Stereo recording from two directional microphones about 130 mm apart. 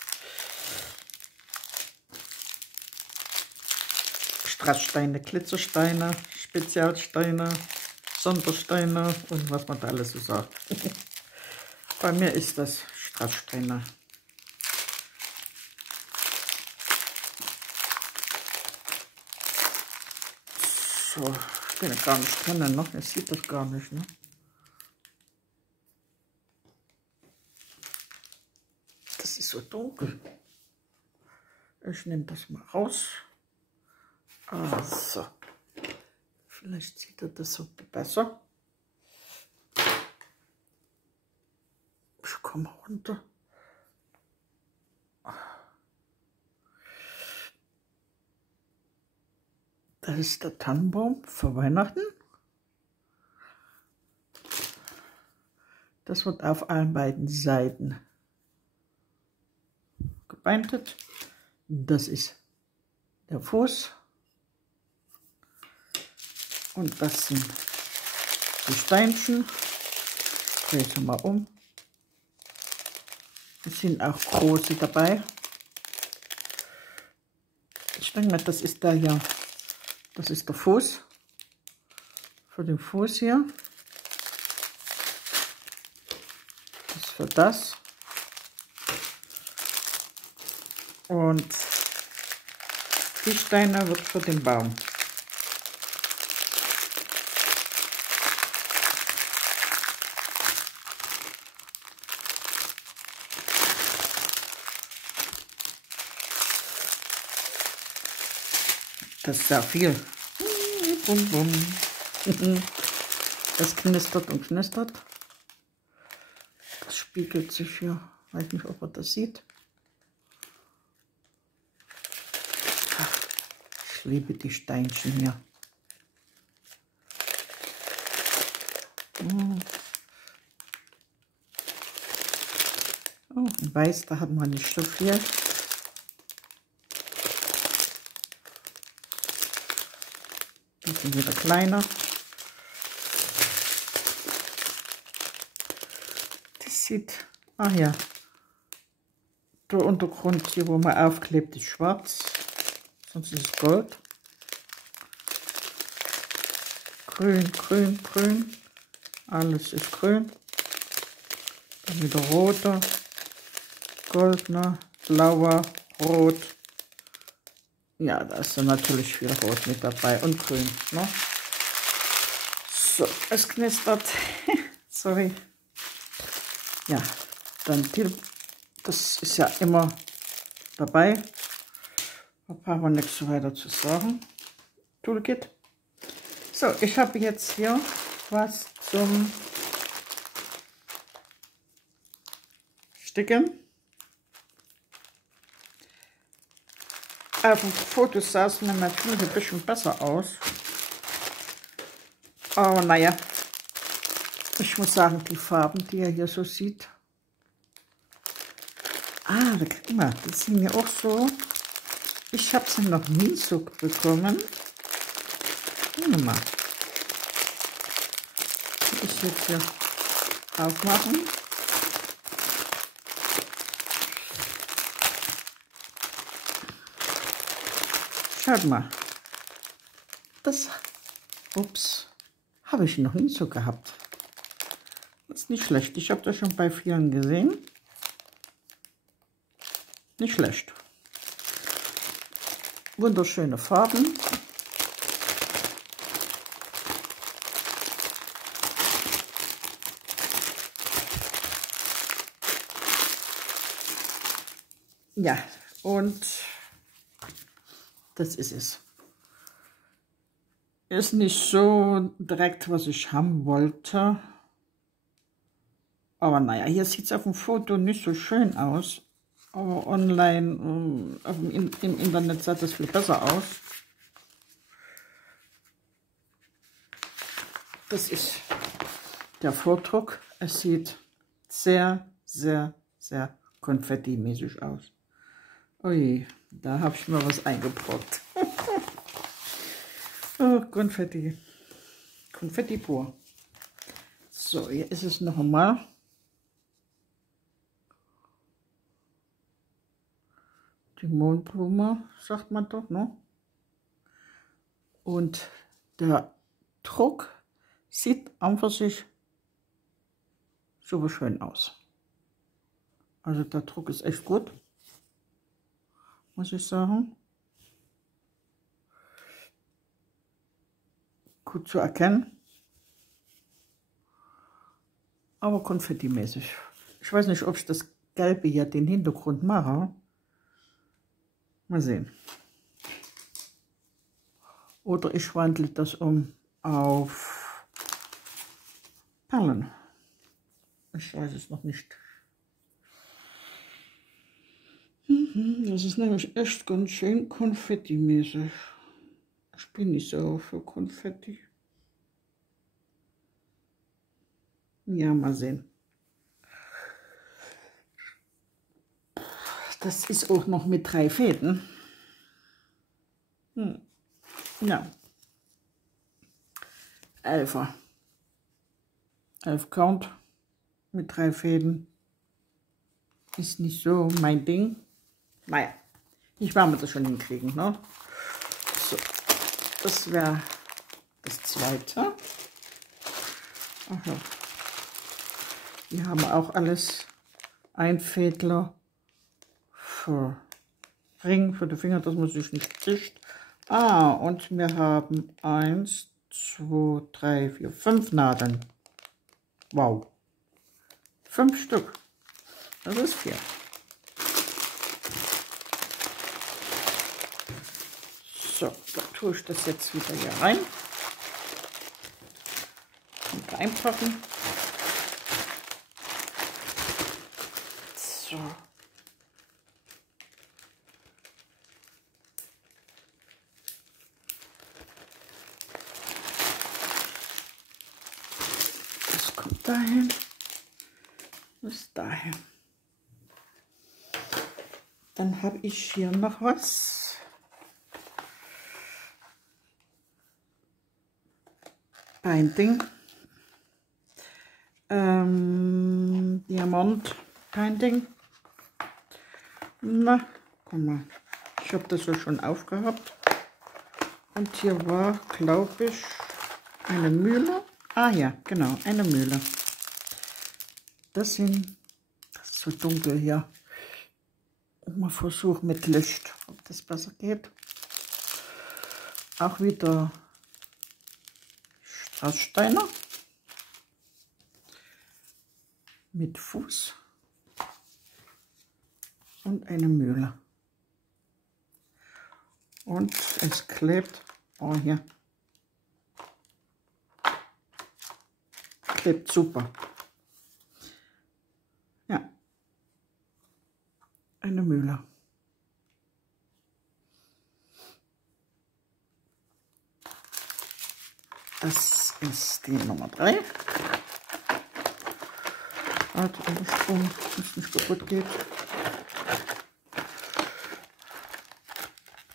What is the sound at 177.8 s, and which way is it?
Speech, 15° right (ahead or behind).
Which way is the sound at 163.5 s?
Centre (ahead or behind).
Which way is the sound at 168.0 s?
25° right (ahead or behind).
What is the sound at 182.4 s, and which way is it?
Speech, 10° left (ahead or behind).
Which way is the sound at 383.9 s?
10° right (ahead or behind).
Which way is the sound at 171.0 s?
15° right (ahead or behind).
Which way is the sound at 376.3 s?
30° right (ahead or behind).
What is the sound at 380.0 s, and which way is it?
Speech, 15° right (ahead or behind).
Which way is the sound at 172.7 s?
15° right (ahead or behind).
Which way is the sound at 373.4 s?
35° right (ahead or behind).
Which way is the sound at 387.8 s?
35° right (ahead or behind).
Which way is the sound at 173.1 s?
5° right (ahead or behind).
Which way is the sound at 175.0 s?
25° right (ahead or behind).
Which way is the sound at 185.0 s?
10° left (ahead or behind).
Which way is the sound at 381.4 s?
35° left (ahead or behind).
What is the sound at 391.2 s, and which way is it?
Speech, 35° right (ahead or behind).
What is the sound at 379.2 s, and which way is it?
Crumpling, 35° right (ahead or behind).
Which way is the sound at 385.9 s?
25° right (ahead or behind).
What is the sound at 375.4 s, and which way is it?
Speech, 10° right (ahead or behind).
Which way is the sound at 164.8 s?
15° right (ahead or behind).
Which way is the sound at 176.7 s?
15° right (ahead or behind).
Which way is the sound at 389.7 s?
30° right (ahead or behind).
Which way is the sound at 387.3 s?
15° right (ahead or behind).